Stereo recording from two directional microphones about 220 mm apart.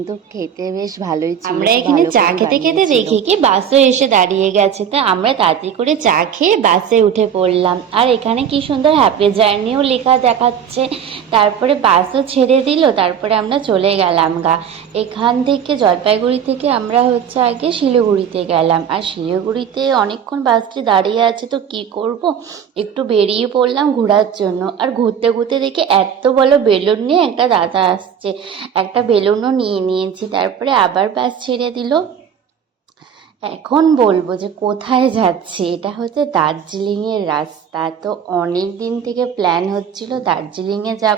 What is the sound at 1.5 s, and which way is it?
A woman's voice, 40° right (ahead or behind).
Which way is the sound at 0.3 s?
15° right (ahead or behind).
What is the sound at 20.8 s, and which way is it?
A woman's voice, 20° right (ahead or behind).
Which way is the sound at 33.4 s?
25° right (ahead or behind).